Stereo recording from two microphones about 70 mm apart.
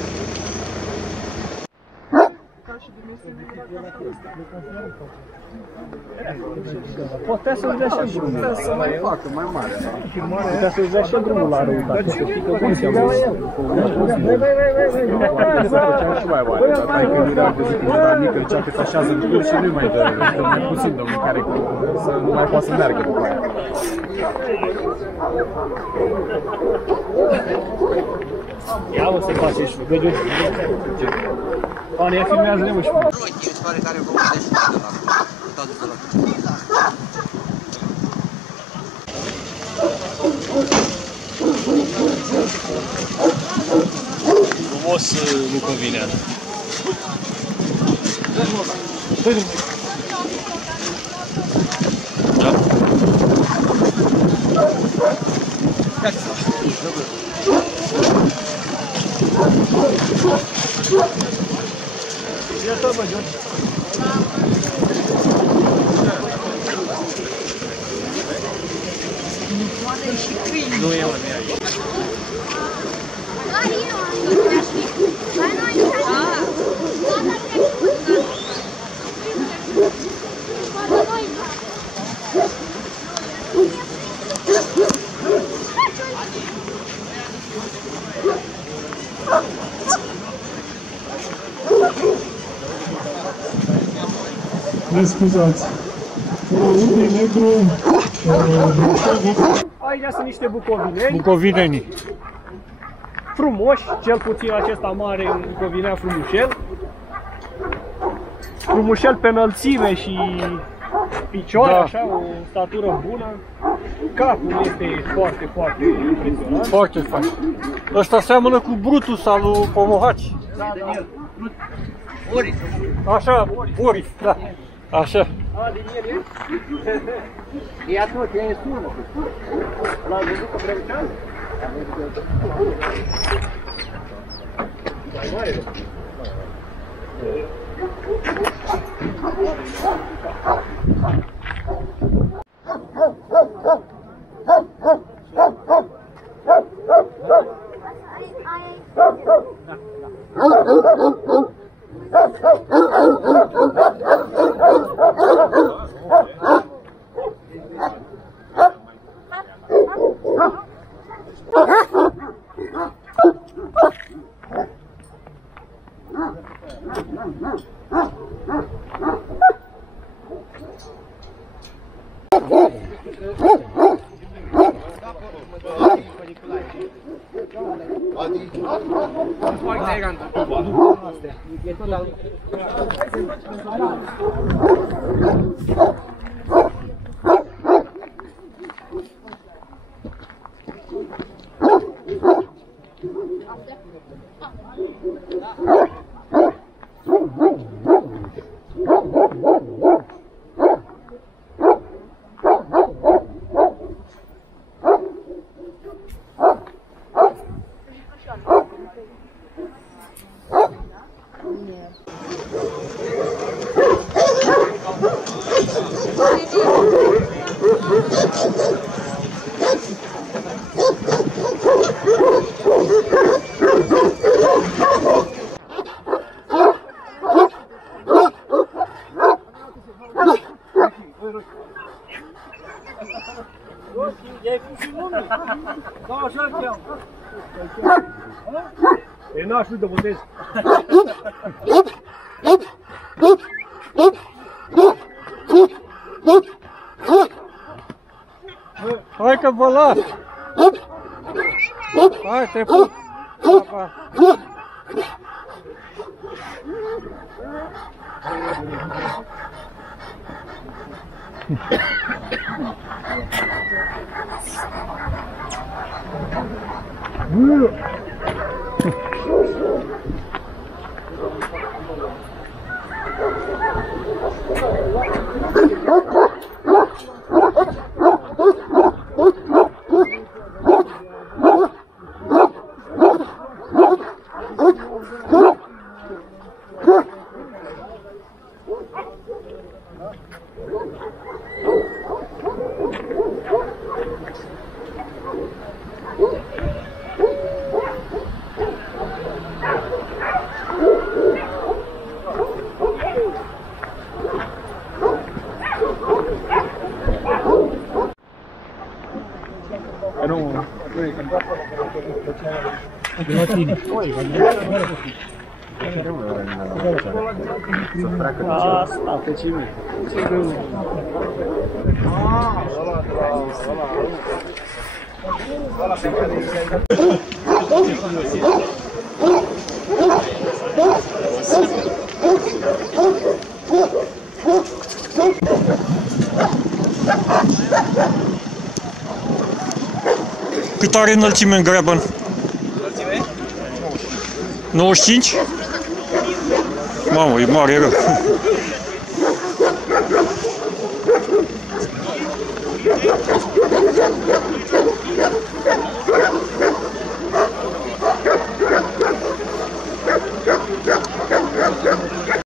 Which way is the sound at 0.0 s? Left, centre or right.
Centre.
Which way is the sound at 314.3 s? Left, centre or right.
Left.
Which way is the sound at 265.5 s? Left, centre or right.
Left.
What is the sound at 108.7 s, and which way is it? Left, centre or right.
Speech, centre.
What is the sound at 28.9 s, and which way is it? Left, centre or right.
Speech, right.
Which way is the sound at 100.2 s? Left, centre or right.
Left.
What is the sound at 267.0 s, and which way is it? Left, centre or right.
Roaring cats, centre.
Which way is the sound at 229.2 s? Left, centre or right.
Right.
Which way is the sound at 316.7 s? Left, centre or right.
Left.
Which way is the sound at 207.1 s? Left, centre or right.
Centre.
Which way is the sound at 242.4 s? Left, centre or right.
Centre.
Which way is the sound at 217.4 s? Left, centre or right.
Centre.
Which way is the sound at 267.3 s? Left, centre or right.
Left.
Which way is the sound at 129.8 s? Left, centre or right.
Left.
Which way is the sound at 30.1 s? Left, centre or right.
Centre.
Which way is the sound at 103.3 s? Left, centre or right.
Left.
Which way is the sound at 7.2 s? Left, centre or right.
Right.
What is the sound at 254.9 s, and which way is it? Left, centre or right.
Roar, centre.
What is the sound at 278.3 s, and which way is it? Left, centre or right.
Dog, centre.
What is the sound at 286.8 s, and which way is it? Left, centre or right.
Dog, centre.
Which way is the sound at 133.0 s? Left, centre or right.
Left.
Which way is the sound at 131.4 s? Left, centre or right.
Left.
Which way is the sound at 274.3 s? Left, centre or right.
Left.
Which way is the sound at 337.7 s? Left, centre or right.
Centre.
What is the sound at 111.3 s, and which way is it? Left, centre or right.
Speech, centre.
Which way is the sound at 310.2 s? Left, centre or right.
Left.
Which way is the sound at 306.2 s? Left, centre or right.
Left.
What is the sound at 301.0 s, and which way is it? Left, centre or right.
Hoot, left.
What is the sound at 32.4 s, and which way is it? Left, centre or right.
Speech, right.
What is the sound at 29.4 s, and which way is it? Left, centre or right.
Speech, right.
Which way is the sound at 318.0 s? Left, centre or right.
Right.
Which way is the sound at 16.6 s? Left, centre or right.
Left.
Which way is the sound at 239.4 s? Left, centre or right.
Right.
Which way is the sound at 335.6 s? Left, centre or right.
Centre.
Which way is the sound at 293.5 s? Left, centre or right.
Centre.